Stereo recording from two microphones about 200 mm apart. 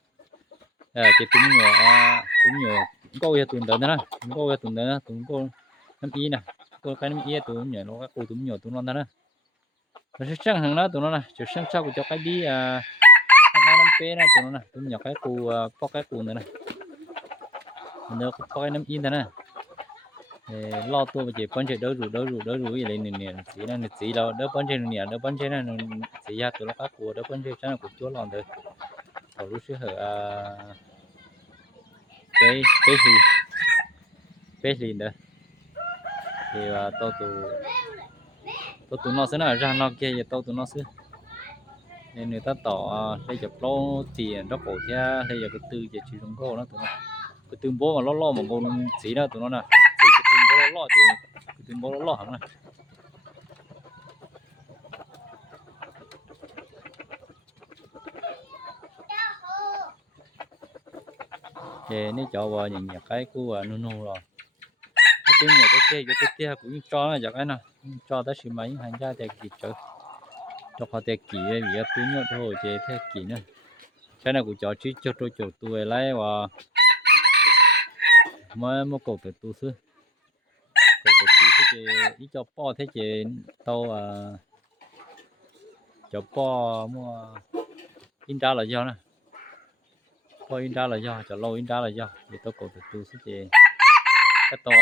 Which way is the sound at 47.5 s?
5° left (ahead or behind).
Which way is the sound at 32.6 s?
60° right (ahead or behind).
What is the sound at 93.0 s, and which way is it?
Chicken, 5° left (ahead or behind).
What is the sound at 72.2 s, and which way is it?
Speech, centre (ahead or behind).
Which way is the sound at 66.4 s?
Centre (ahead or behind).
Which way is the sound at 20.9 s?
5° left (ahead or behind).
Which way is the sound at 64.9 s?
55° left (ahead or behind).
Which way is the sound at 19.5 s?
25° left (ahead or behind).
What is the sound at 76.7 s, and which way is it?
Chicken, 55° right (ahead or behind).